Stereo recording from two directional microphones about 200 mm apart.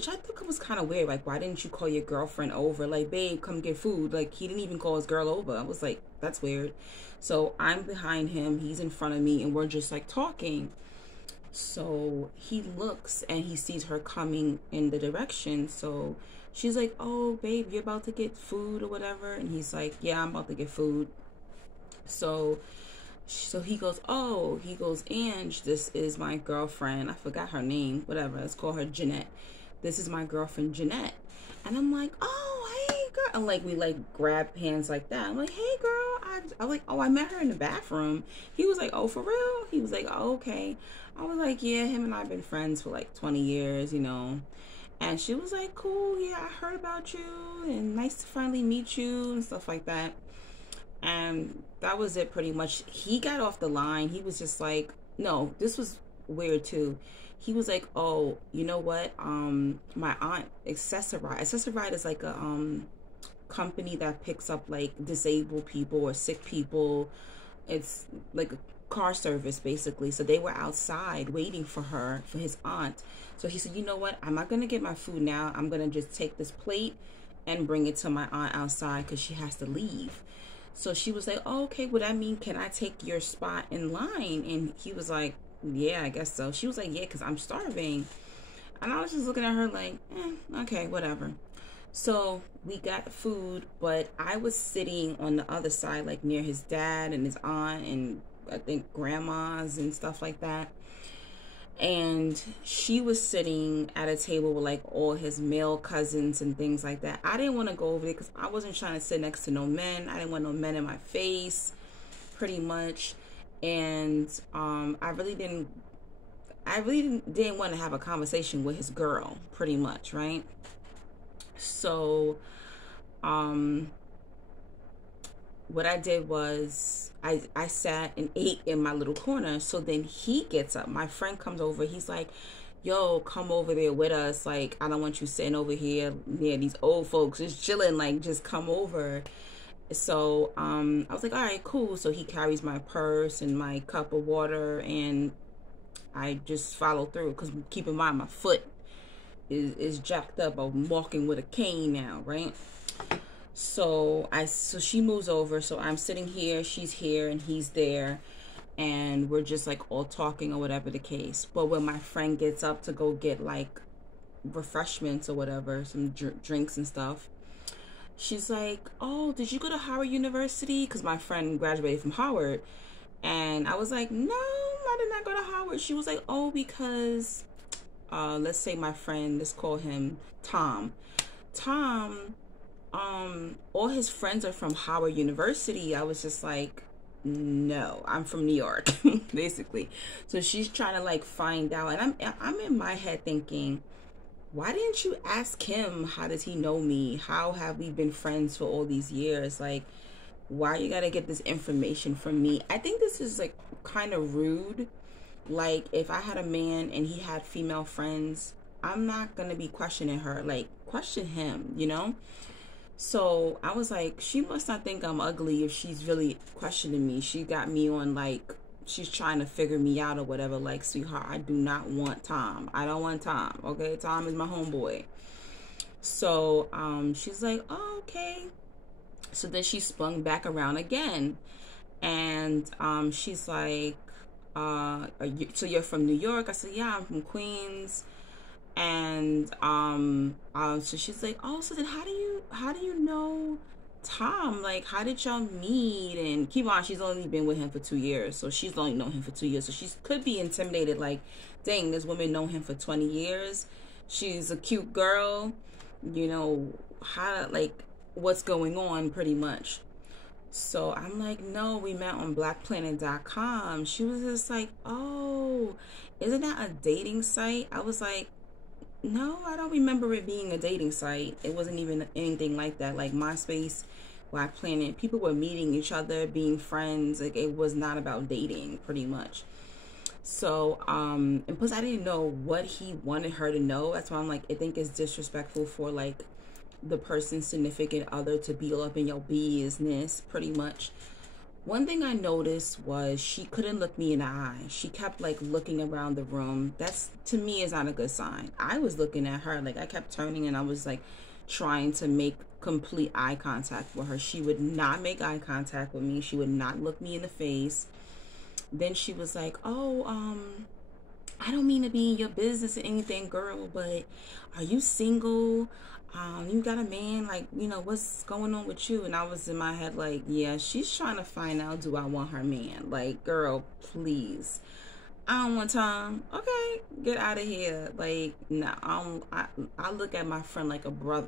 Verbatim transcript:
which I thought was kind of weird. Like, why didn't you call your girlfriend over? Like, babe, come get food. Like, he didn't even call his girl over. I was like, that's weird. So I'm behind him, he's in front of me, and we're just like talking. So he looks and he sees her coming in the direction. So she's like, oh, babe, you're about to get food or whatever. And he's like, yeah, I'm about to get food. So so he goes, oh, he goes, Ange, this is my girlfriend. I forgot her name, whatever. Let's call her Jeanette. This is my girlfriend, Jeanette. And I'm like, oh, hey, girl. And like, we like grab hands like that. I'm like, hey, girl. I, I'm like, oh, I met her in the bathroom. He was like, oh, for real? He was like, oh, okay. I was like, yeah, him and I have been friends for like twenty years, you know. And she was like, cool, yeah, I heard about you and nice to finally meet you and stuff like that. And that was it pretty much. He got off the line. He was just like, no, this was weird too. He was like, oh, you know what? Um, my aunt, Accessoride. Accessoride is like a um company that picks up like disabled people or sick people. It's like a car service basically. So they were outside waiting for her, for his aunt. So he said, you know what? I'm not going to get my food now. I'm going to just take this plate and bring it to my aunt outside because she has to leave. So she was like, oh, okay, well, that mean, can I take your spot in line? And he was like, yeah, I guess so. She was like, yeah, because I'm starving. And I was just looking at her like, eh, okay, whatever. So we got food, but I was sitting on the other side, like near his dad and his aunt and I think grandmas and stuff like that. And she was sitting at a table with like all his male cousins and things like that. I didn't want to go over there because I wasn't trying to sit next to no men. I didn't want no men in my face, pretty much. And um, I really didn't, I really didn't, didn't want to have a conversation with his girl, pretty much, right? So, um, what I did was I, I sat and ate in my little corner. So then he gets up. My friend comes over. He's like, yo, come over there with us. Like, I don't want you sitting over here near these old folks just chilling. Like, just come over. So um, I was like, all right, cool. So he carries my purse and my cup of water. And I just follow through. Because keep in mind, my foot is, is jacked up. I'm walking with a cane now, right? So I, so she moves over. So I'm sitting here, she's here, and he's there. And we're just like all talking or whatever the case. But when my friend gets up to go get like refreshments or whatever, some dr drinks and stuff, she's like, oh, did you go to Howard University? Because my friend graduated from Howard. And I was like, no, I did not go to Howard. She was like, oh, because uh, let's say my friend, let's call him Tom. Tom, um, all his friends are from Howard University. I was just like, no, I'm from New York, basically. So she's trying to like find out, and I'm I'm in my head thinking, why didn't you ask him? How does he know me? How have we been friends for all these years? Like, why you gotta get this information from me? I think this is like kind of rude. Like, if I had a man and he had female friends, I'm not gonna be questioning her. Like, question him, you know? So I was like, she must not think I'm ugly if she's really questioning me. She got me on like, she's trying to figure me out or whatever. Like, sweetheart, I do not want Tom. I don't want Tom. Okay, Tom is my homeboy. So um, she's like, oh, okay. So then she spun back around again, and um, she's like, uh, are you, so you're from New York? I said, yeah, I'm from Queens. And um, um, so she's like, oh, so then how do you, how do you know Tom? Like, how did y'all meet? And keep on, she's only been with him for two years. So she's only known him for two years. So she could be intimidated, like, dang, this woman known him for twenty years. She's a cute girl, you know, how, like, what's going on pretty much. So I'm like, no, we met on black planet dot com. She was just like, oh, isn't that a dating site? I was like, no, I don't remember it being a dating site. It wasn't even anything like that. Like MySpace, Black Planet, people were meeting each other, being friends. Like, it was not about dating, pretty much. So, um, and plus I didn't know what he wanted her to know. That's why I'm like, I think it's disrespectful for like the person's significant other to be all up in your business, pretty much. One thing I noticed was she couldn't look me in the eye. She kept like looking around the room. That's, to me, is not a good sign. I was looking at her, like I kept turning and I was like trying to make complete eye contact with her. She would not make eye contact with me. She would not look me in the face. Then she was like, oh, um, I don't mean to be in your business or anything, girl, but are you single? Um, you got a man, like, you know, what's going on with you? And I was in my head like, yeah, she's trying to find out, do I want her man? Like, girl, please. I don't want Tom. Okay, get out of here. Like, no, I don't, I, I look at my friend like a brother.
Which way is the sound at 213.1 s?
10° right (ahead or behind).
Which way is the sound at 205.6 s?
5° right (ahead or behind).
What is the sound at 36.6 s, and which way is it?
Speech, 10° right (ahead or behind).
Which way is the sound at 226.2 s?
10° right (ahead or behind).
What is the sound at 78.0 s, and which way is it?
Speech, 5° right (ahead or behind).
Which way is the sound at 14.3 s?
35° right (ahead or behind).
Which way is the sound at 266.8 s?
35° right (ahead or behind).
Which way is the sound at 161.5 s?
10° right (ahead or behind).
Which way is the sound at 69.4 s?
35° right (ahead or behind).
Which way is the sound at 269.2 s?
5° right (ahead or behind).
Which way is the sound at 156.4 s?
35° right (ahead or behind).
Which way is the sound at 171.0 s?
5° right (ahead or behind).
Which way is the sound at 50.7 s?
10° right (ahead or behind).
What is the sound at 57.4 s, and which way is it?
Speech, 10° right (ahead or behind).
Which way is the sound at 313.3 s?
5° right (ahead or behind).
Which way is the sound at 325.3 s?
5° right (ahead or behind).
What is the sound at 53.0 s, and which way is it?
Speech, 10° right (ahead or behind).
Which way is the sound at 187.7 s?
5° right (ahead or behind).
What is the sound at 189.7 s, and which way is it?
Speech, 5° right (ahead or behind).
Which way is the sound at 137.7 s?
5° right (ahead or behind).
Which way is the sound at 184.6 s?
5° right (ahead or behind).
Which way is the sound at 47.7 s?
10° right (ahead or behind).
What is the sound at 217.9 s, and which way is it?
Speech, 10° right (ahead or behind).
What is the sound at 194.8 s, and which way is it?
Speech, 40° right (ahead or behind).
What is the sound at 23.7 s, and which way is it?
Speech, 10° right (ahead or behind).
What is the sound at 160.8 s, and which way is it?
Speech, 35° right (ahead or behind).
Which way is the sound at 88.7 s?
10° right (ahead or behind).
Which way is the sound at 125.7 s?
5° right (ahead or behind).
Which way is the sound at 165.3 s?
5° right (ahead or behind).